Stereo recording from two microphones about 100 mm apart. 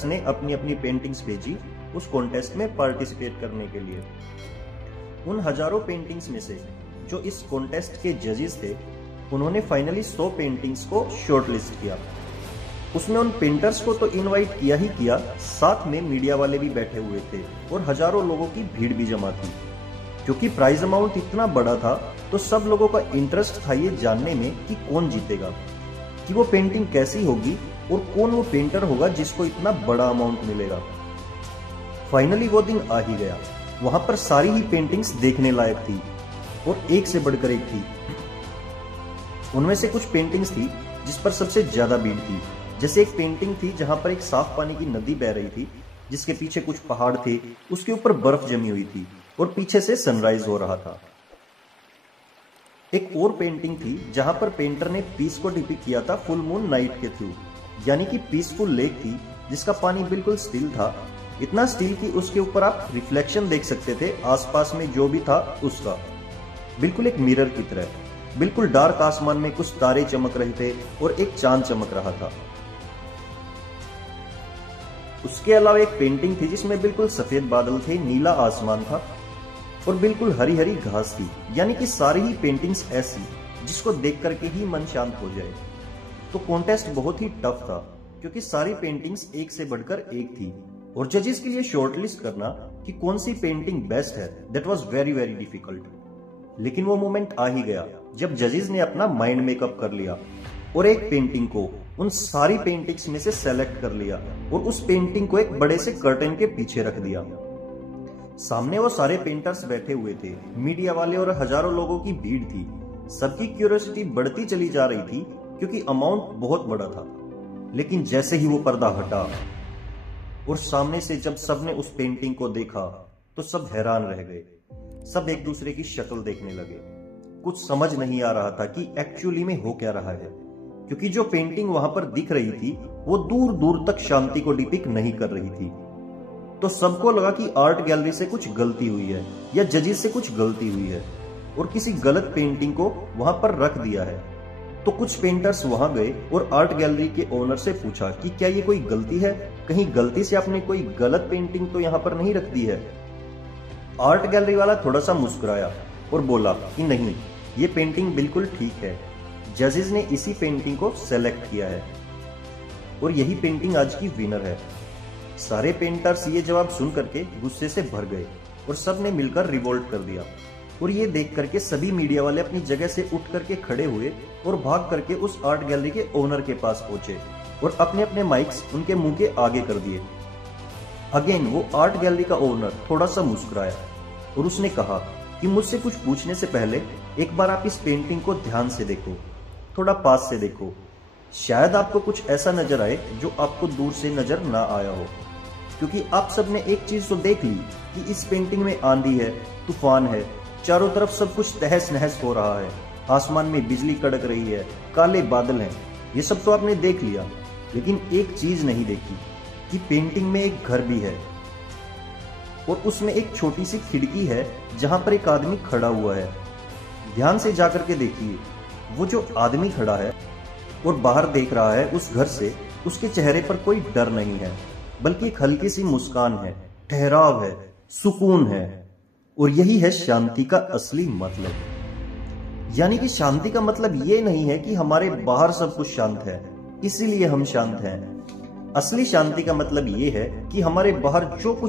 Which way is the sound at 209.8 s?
30° left (ahead or behind).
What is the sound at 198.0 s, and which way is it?
A man's voice, 30° left (ahead or behind).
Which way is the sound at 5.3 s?
25° left (ahead or behind).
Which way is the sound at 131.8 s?
30° left (ahead or behind).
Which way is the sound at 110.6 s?
30° left (ahead or behind).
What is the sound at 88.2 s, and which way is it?
A man's voice, 25° left (ahead or behind).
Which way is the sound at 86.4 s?
25° left (ahead or behind).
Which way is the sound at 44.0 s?
30° left (ahead or behind).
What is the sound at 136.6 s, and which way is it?
A man's voice, 25° left (ahead or behind).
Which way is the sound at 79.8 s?
30° left (ahead or behind).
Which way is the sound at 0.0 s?
25° left (ahead or behind).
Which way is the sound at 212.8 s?
30° left (ahead or behind).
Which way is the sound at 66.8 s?
35° left (ahead or behind).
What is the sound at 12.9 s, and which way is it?
Speech, 25° left (ahead or behind).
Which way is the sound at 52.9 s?
30° left (ahead or behind).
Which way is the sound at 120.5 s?
30° left (ahead or behind).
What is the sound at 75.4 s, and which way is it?
A man's voice, 25° left (ahead or behind).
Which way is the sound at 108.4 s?
30° left (ahead or behind).